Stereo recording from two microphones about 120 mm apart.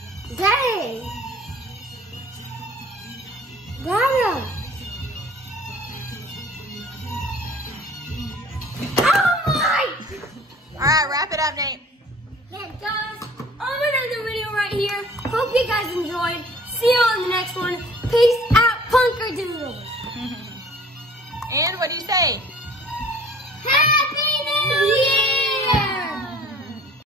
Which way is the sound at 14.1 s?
Centre (ahead or behind).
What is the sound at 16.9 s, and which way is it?
A child's voice, centre (ahead or behind).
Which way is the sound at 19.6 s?
50° right (ahead or behind).